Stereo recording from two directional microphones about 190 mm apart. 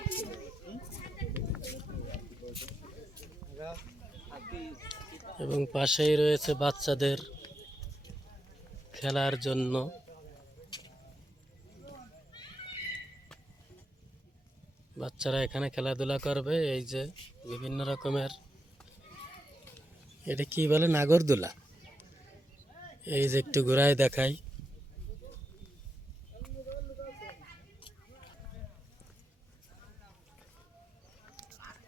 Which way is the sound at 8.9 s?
Centre (ahead or behind).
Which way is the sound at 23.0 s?
10° right (ahead or behind).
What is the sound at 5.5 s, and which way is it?
Speech, centre (ahead or behind).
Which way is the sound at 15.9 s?
5° right (ahead or behind).